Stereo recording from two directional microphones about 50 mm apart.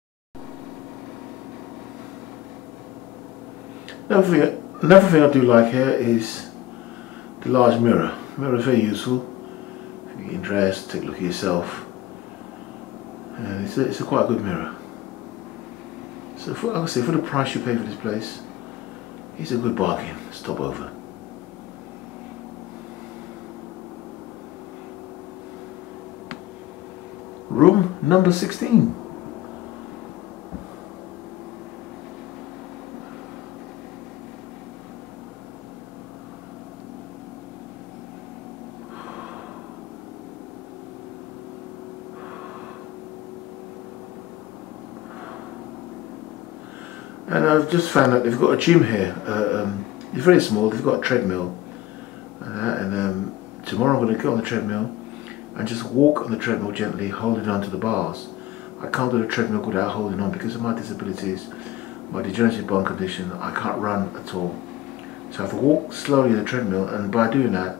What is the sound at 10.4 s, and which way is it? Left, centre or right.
Speech, right.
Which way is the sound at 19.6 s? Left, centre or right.
Right.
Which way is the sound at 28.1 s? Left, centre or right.
Right.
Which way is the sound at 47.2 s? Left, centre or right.
Right.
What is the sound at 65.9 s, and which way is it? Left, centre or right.
Speech, right.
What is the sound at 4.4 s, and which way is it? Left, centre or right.
Speech, right.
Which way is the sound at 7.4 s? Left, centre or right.
Right.